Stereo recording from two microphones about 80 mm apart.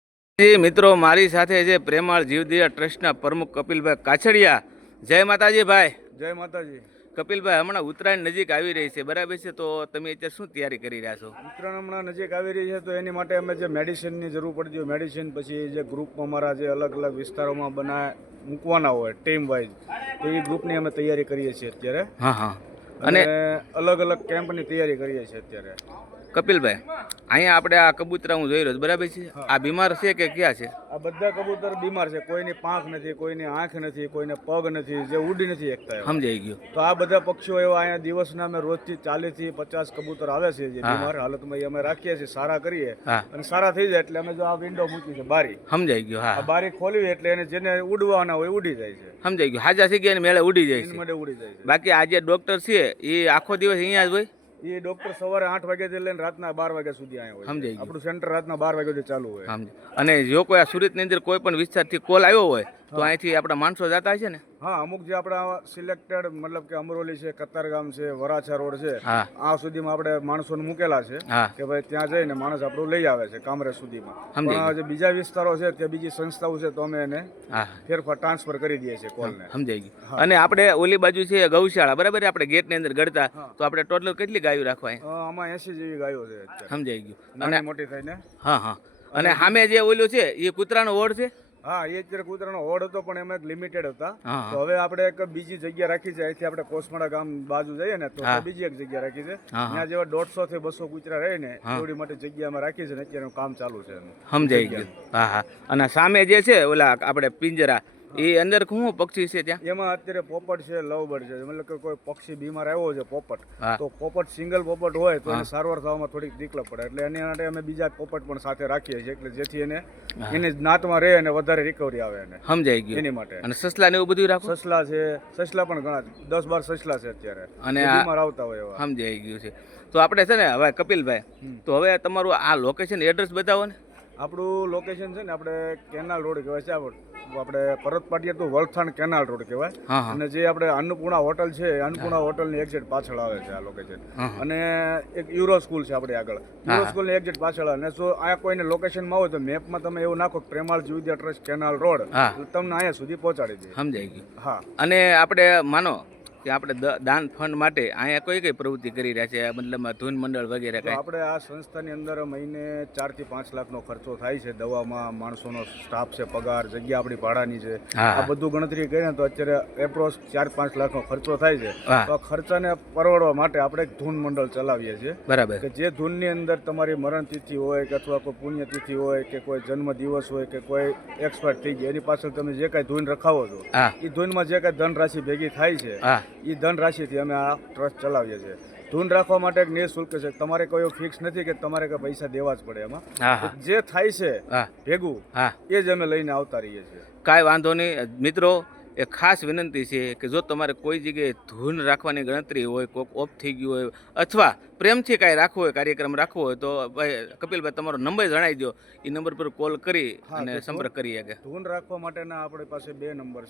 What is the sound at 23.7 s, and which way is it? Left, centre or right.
Speech, right.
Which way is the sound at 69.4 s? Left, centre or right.
Right.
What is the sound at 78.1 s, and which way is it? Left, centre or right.
Speech, right.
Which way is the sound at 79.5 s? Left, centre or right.
Left.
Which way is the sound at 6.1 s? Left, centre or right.
Right.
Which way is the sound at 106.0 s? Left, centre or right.
Left.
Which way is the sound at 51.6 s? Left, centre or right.
Left.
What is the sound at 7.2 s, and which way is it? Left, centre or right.
Speech, left.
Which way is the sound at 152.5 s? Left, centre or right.
Right.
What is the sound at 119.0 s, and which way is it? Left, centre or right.
Speech, right.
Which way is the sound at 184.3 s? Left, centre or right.
Right.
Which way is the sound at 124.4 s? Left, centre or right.
Right.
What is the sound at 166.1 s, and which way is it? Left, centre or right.
A man's voice, right.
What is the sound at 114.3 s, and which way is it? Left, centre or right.
A man's voice, right.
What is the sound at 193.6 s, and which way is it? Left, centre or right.
Speech, right.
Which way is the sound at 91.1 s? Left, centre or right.
Left.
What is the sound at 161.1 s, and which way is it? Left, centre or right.
Speech, right.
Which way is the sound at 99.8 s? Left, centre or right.
Right.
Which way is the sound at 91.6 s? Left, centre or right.
Right.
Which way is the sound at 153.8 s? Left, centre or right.
Centre.